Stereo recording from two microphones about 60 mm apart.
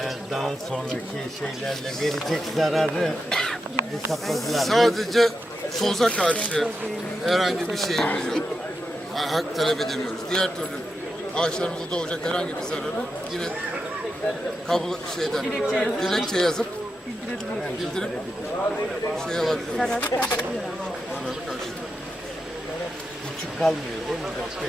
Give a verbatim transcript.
Daha sonraki şeylerle verecek zararı hesapladılar. Sadece toza karşı herhangi bir şeyimiz yok. Yani hak talep edemiyoruz. Diğer türlü ağaçlarımıza doğacak herhangi bir zararı yine kabul şeyden dilekçe, dilekçe yazıp bildirip şey alabiliyoruz. Zararı karşılıyor. Zararı karşılıyor. Küçük kalmıyor değil mi?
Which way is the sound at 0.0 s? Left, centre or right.
Centre.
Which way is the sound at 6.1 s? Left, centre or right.
Left.